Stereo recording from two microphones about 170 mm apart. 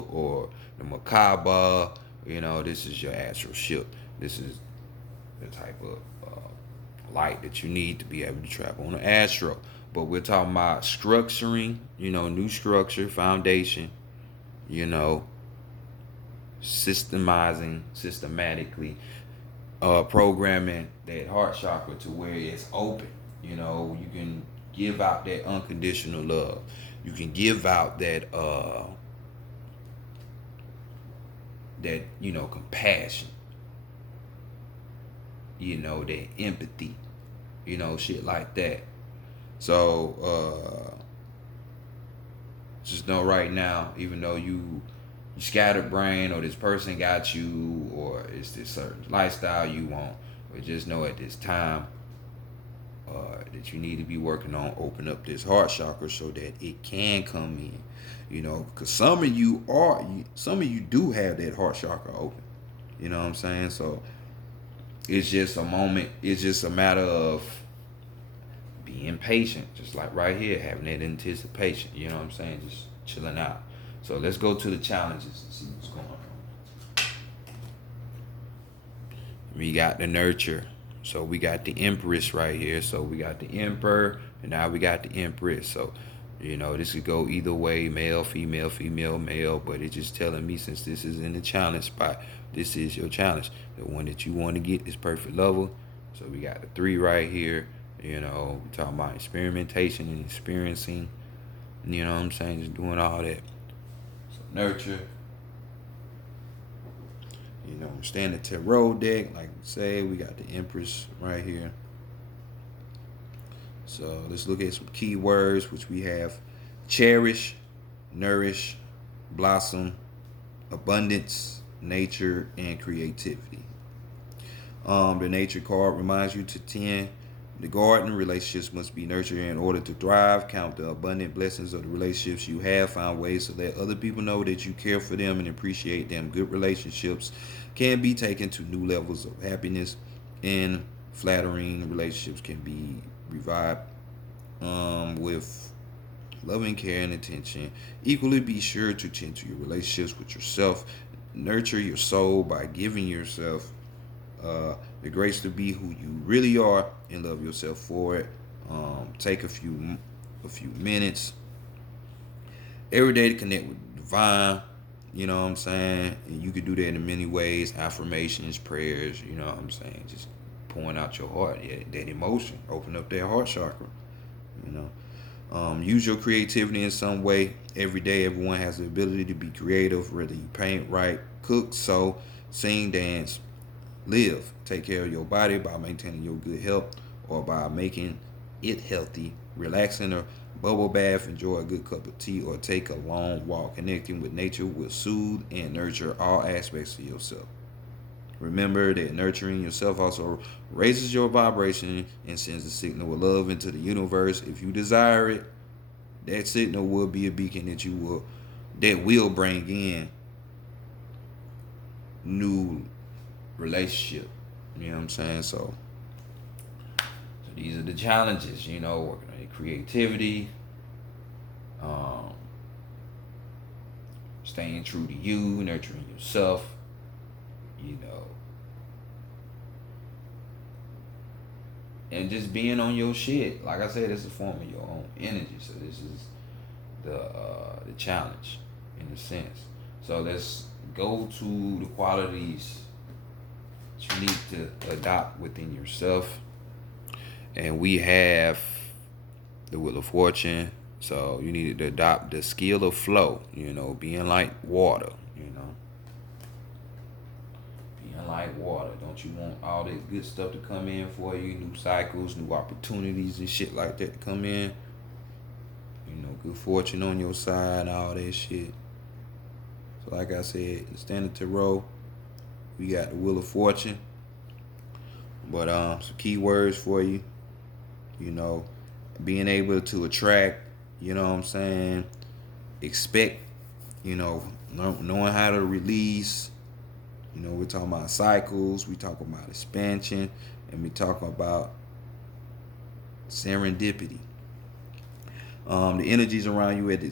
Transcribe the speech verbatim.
or the Merkaba. You know, this is your astral ship. This is the type of uh, light that you need to be able to travel on the astral. But we're talking about structuring, you know, new structure, foundation, you know, systemizing, systematically, uh, programming that heart chakra to where it's open. You know, you can give out that unconditional love. You can give out that, uh, that, you know, compassion, you know, that empathy, you know, shit like that. So, uh, just know right now, even though you, you scattered brain, or this person got you, or it's this certain lifestyle you want, but just know at this time uh, that you need to be working on open up this heart chakra so that it can come in, you know, because some of you are, some of you do have that heart chakra open, you know what I'm saying? So it's just a moment, it's just a matter of being patient, just like right here, having that anticipation, you know what I'm saying? Just chilling out. So let's go to the challenges and see what's going on. We got the nurture. So we got the Empress right here. So we got the Emperor, and now we got the Empress. So, you know, this could go either way, male, female, female, male, but it's just telling me, since this is in the challenge spot, this is your challenge. The one that you want to get is perfect level. So we got the three right here. You know, we're talking about experimentation and experiencing, you know what I'm saying, just doing all that. So nurture. You know, standard tarot deck, like we say, we got the Empress right here. So let's look at some keywords, which we have cherish, nourish, blossom, abundance, nature, and creativity. Um, the nature card reminds you to tend the garden. Relationships must be nurtured in order to thrive. Count the abundant blessings of the relationships you have. Find ways to let other people know that you care for them and appreciate them. Good relationships can be taken to new levels of happiness, and flattering relationships can be revived um, with loving care and attention. Equally, be sure to tend to your relationships with yourself. Nurture your soul by giving yourself Uh, the grace to be who you really are, and love yourself for it. Um, take a few a few minutes every day to connect with the divine, you know what I'm saying? And you can do that in many ways: affirmations, prayers, you know what I'm saying? Just pouring out your heart, that, that emotion, open up that heart chakra, you know. Um, use your creativity in some way every day. Everyone has the ability to be creative, whether you paint, write, cook, sew, sing, dance, live. Take care of your body by maintaining your good health, or by making it healthy. Relaxing or bubble bath, enjoy a good cup of tea, or take a long walk. Connecting with nature will soothe and nurture all aspects of yourself. Remember that nurturing yourself also raises your vibration and sends a signal of love into the universe. If you desire it, that signal will be a beacon that you will that will bring in new relationship, you know what I'm saying? So, so these are the challenges, you know, working on creativity, um, staying true to you, nurturing yourself, you know, and just being on your shit. Like I said, it's a form of your own energy. So this is the uh, the challenge in a sense. So let's go to the qualities you need to adopt within yourself. And we have the Wheel of Fortune. So you need to adopt the skill of flow, you know, being like water, you know. Being like water. Don't you want all that good stuff to come in for you? New cycles, new opportunities and shit like that to come in. You know, good fortune on your side, all that shit. So like I said, the Standard Tarot, we got the Wheel of Fortune. But um, some key words for you. You know, being able to attract, you know what I'm saying, expect, you know, knowing how to release. You know, we're talking about cycles, we talk about expansion, and we talk about serendipity. Um, the energies around you at this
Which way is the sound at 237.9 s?
60° left (ahead or behind).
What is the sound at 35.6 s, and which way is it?
Speech, 60° left (ahead or behind).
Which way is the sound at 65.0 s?
60° left (ahead or behind).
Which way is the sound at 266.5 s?
60° left (ahead or behind).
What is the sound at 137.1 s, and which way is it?
Speech, 60° left (ahead or behind).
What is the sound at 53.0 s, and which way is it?
Speech, 60° left (ahead or behind).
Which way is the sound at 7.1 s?
60° left (ahead or behind).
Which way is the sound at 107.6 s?
50° left (ahead or behind).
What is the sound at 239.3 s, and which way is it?
Speech, 55° left (ahead or behind).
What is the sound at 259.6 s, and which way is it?
Speech, 50° left (ahead or behind).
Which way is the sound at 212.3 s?
60° left (ahead or behind).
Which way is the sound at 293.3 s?
60° left (ahead or behind).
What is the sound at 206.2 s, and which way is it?
Speech, 60° left (ahead or behind).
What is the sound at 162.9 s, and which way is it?
Speech, 60° left (ahead or behind).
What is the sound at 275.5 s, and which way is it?
Speech, 55° left (ahead or behind).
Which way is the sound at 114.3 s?
60° left (ahead or behind).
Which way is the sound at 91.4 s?
55° left (ahead or behind).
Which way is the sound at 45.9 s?
60° left (ahead or behind).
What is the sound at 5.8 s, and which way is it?
Speech, 55° left (ahead or behind).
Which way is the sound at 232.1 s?
55° left (ahead or behind).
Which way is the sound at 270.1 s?
60° left (ahead or behind).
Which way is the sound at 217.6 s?
55° left (ahead or behind).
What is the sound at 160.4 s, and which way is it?
Speech, 60° left (ahead or behind).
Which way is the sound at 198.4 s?
60° left (ahead or behind).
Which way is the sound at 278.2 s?
55° left (ahead or behind).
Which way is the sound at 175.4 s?
60° left (ahead or behind).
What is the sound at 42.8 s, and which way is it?
Speech, 60° left (ahead or behind).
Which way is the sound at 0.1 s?
60° left (ahead or behind).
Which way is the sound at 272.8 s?
60° left (ahead or behind).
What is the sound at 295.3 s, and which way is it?
Speech, 60° left (ahead or behind).